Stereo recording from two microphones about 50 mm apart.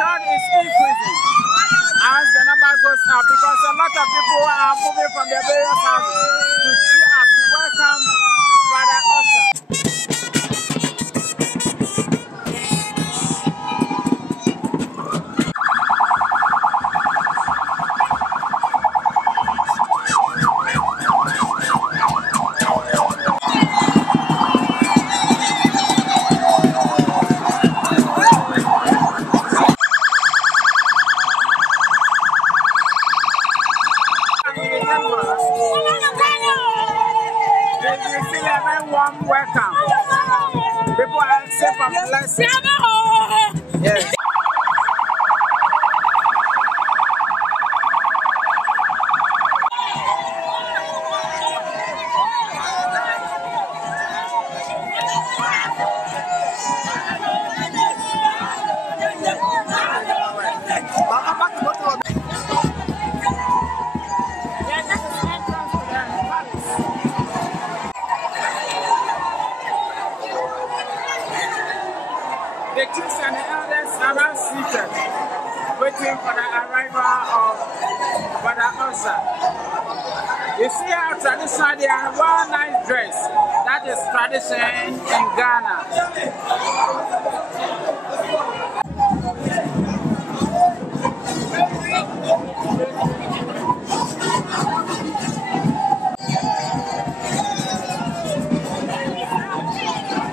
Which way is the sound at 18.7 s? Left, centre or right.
Left.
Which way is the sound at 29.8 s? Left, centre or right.
Centre.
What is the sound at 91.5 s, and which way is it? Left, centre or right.
Music, centre.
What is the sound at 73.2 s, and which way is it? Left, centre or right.
Chatter, centre.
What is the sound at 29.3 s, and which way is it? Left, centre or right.
Dog, centre.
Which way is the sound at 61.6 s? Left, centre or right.
Left.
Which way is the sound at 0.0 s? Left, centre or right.
Centre.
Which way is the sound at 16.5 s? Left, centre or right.
Left.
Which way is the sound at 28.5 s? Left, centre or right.
Centre.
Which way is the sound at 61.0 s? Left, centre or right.
Left.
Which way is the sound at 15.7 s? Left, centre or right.
Centre.